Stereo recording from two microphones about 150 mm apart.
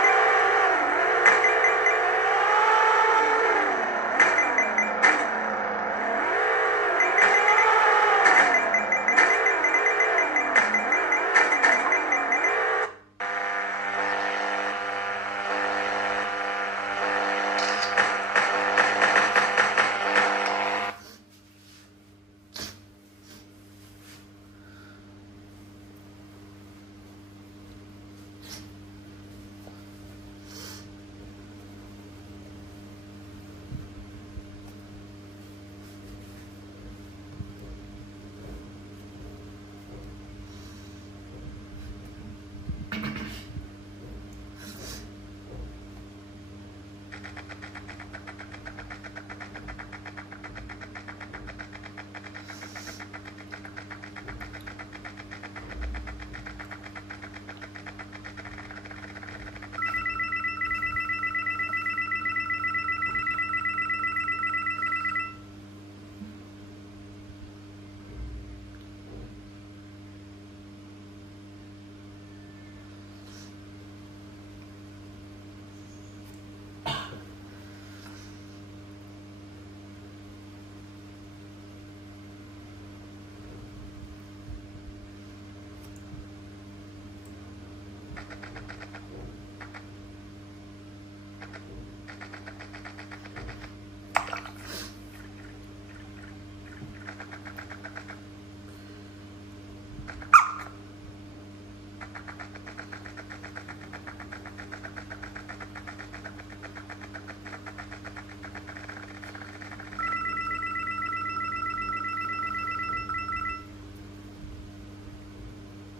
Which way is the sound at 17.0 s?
15° left (ahead or behind).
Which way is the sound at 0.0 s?
15° left (ahead or behind).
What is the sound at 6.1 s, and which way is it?
Vehicle, 15° left (ahead or behind).